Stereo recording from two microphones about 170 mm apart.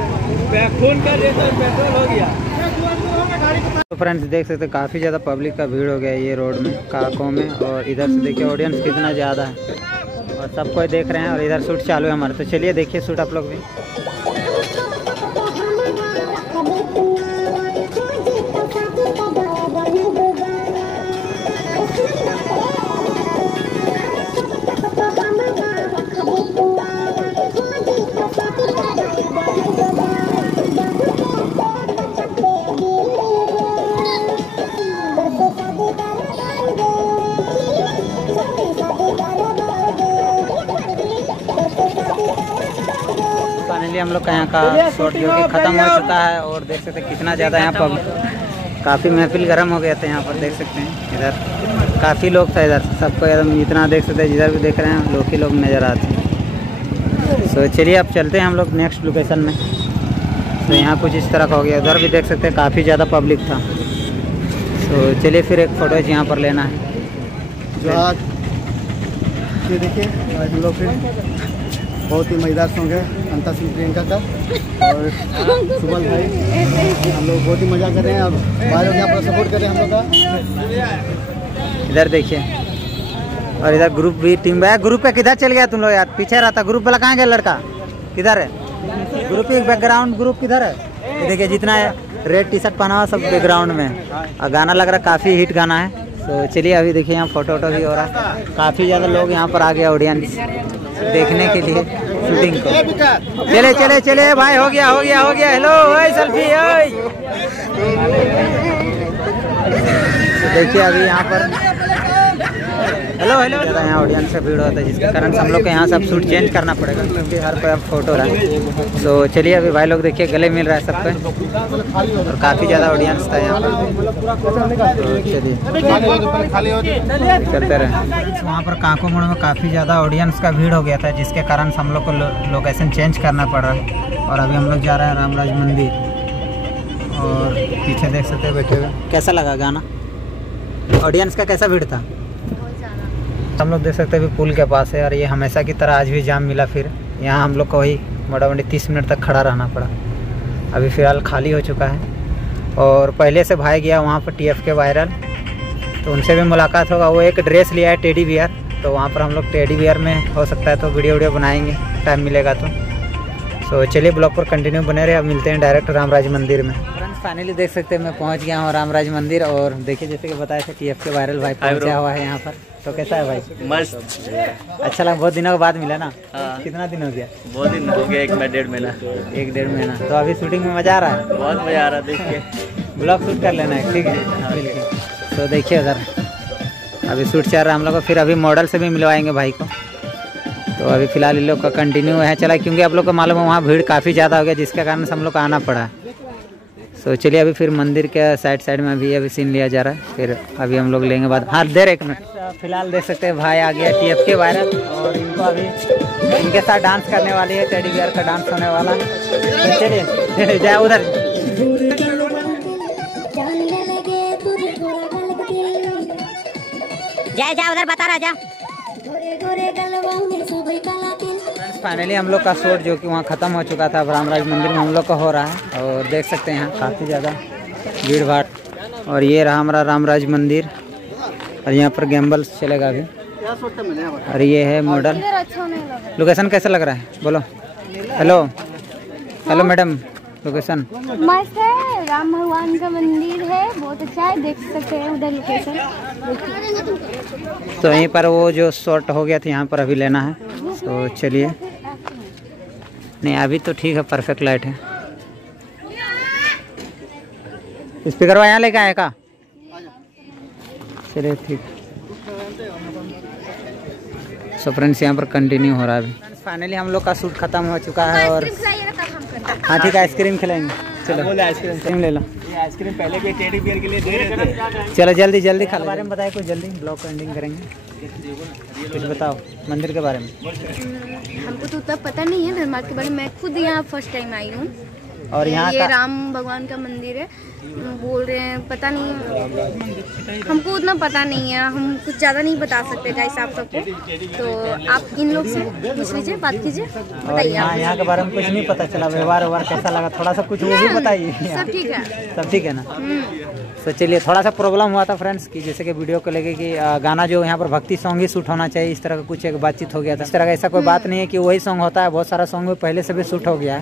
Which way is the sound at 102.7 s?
45° left (ahead or behind).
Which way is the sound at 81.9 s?
5° right (ahead or behind).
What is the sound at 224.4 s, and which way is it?
A man's voice, 15° left (ahead or behind).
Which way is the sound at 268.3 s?
15° right (ahead or behind).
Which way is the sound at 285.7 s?
15° right (ahead or behind).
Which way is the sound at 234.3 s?
Centre (ahead or behind).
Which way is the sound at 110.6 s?
20° right (ahead or behind).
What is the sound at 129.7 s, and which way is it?
Speech, 5° right (ahead or behind).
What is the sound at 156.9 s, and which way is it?
Speech, 5° right (ahead or behind).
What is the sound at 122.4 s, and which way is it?
Speech, centre (ahead or behind).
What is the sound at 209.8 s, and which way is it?
Speech, 15° left (ahead or behind).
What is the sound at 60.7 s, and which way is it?
Speech, 5° right (ahead or behind).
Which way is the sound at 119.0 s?
5° right (ahead or behind).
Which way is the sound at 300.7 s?
15° right (ahead or behind).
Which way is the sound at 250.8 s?
20° left (ahead or behind).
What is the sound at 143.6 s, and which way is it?
Speech, 10° right (ahead or behind).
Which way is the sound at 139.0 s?
35° left (ahead or behind).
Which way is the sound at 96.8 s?
20° right (ahead or behind).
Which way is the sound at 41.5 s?
Centre (ahead or behind).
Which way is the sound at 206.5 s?
15° left (ahead or behind).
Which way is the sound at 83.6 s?
15° right (ahead or behind).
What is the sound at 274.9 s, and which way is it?
Speech, 10° left (ahead or behind).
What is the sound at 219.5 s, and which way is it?
Music, 40° left (ahead or behind).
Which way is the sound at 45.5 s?
Centre (ahead or behind).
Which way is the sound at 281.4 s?
15° right (ahead or behind).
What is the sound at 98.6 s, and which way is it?
Speech, 35° right (ahead or behind).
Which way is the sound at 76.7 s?
45° right (ahead or behind).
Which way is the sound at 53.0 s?
20° left (ahead or behind).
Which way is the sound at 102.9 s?
70° left (ahead or behind).